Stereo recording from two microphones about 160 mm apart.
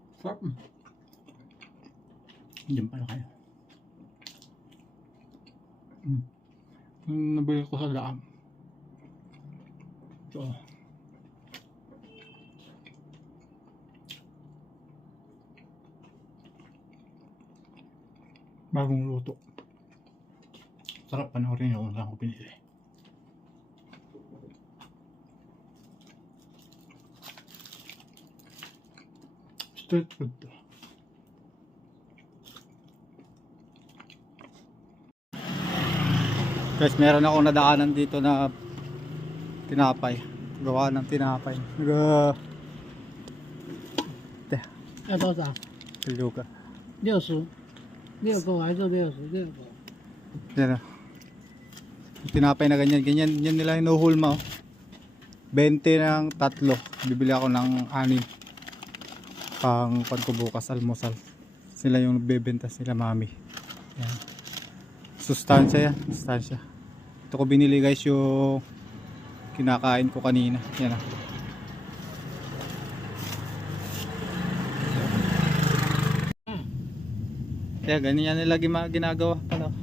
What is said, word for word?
Sarap. Diyan pala kayo. Hmm. Nabili ko sa daan. Ito. Bagong luto. Sarap, panoorin nyo kung saan ko pinili. Street food to. Guys, meron ako nadaanan dito na tinapay. Gawa ng tinapay. Nag... Ito多少？六个。六十。六個還是六十？六個。Yan o. Tinapay na ganyan. Ganyan yan nila hinuhulma. twenty ng tatlo. Bibili ako ng anim. Pang pagko bukas almusal. Sila yung bebenta, sila mami. Yan. Sustansya yan. Sustansya. Ito ko binili guys yung kinakain ko kanina. Yan o. Kaya ganyan nila ginagawa pala.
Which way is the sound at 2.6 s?
5° left (ahead or behind).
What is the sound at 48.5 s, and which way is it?
Speech, 50° left (ahead or behind).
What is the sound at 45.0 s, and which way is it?
Speech, 50° left (ahead or behind).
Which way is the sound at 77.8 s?
Centre (ahead or behind).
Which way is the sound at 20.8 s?
Centre (ahead or behind).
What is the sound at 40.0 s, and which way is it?
Speech, 5° left (ahead or behind).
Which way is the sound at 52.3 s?
Centre (ahead or behind).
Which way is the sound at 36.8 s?
Centre (ahead or behind).